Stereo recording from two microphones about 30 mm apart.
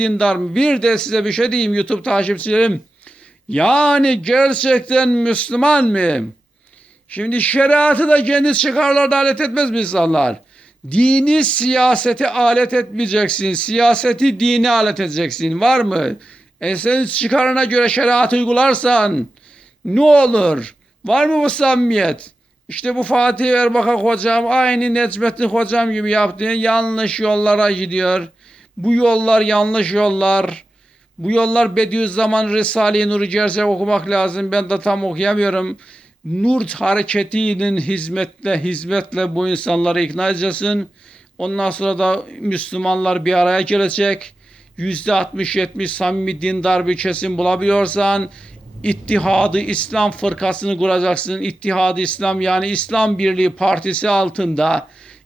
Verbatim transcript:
dindar mı? Bir de size bir şey diyeyim YouTube takipçilerim. Yani gerçekten Müslüman mı? Şimdi şeriatı da kendi çıkarlarına alet etmez mi insanlar? Dini siyasete alet etmeyeceksin. Siyaseti dine alet edeceksin. Var mı? E sen çıkarına göre şeriatı uygularsan ne olur? Var mı bu samimiyet? İşte bu Fatih Erbakan hocam aynı Necmettin hocam gibi yaptı. Yanlış yollara gidiyor. Bu yollar yanlış yollar. Bu yollar Bediüzzaman Risale-i Nur'u gerçek okumak lazım. Ben de tam okuyamıyorum. Nur hareketinin hizmetle, hizmetle bu insanları ikna edeceksin. Ondan sonra da Müslümanlar bir araya gelecek. yüzde altmış yetmiş samimi dindar bir kesim bulabiliyorsan İttihadı İslam fırkasını kuracaksın. İttihadı İslam yani İslam Birliği Partisi altında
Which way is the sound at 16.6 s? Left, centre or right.
Left.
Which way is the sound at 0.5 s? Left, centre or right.
Left.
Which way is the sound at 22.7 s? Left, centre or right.
Left.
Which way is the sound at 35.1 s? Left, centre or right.
Left.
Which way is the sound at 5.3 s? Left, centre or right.
Left.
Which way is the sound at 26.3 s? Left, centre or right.
Left.